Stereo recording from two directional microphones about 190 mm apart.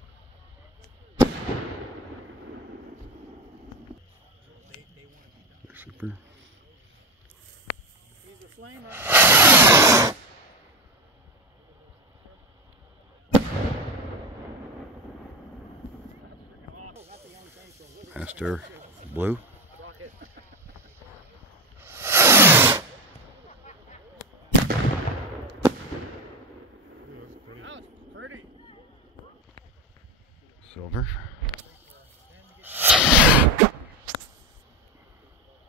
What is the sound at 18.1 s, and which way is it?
Speech, 5° right (ahead or behind).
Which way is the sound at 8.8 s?
10° right (ahead or behind).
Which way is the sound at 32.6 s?
10° right (ahead or behind).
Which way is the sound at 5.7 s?
10° right (ahead or behind).